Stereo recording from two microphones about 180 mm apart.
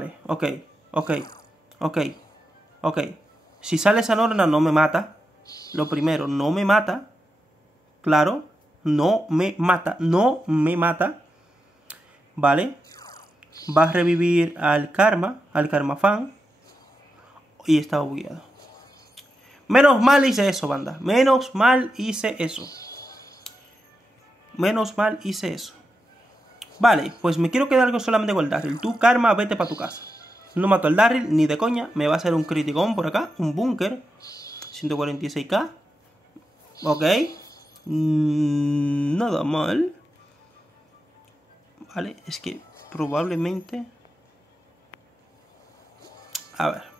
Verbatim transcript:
Ok, ok, ok, ok. Si sale esa norna no me mata. Lo primero, no me mata. Claro, no me mata, no me mata. Vale. Va a revivir al Karma, al Karma Fan. Y está bugueado. Menos mal hice eso, banda. Menos mal hice eso. Menos mal hice eso. Vale, pues me quiero quedar con solamente con el Darryl. Tú, Karma, vete para tu casa. No mato al Darryl, ni de coña. Me va a hacer un criticón por acá. Un búnker. ciento cuarenta y seis K. Ok. Mm, nada mal. Vale, es que probablemente... A ver,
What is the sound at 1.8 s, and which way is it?
Speech, 5° right (ahead or behind).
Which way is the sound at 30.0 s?
20° left (ahead or behind).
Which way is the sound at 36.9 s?
Centre (ahead or behind).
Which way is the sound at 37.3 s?
20° left (ahead or behind).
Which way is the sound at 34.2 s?
20° left (ahead or behind).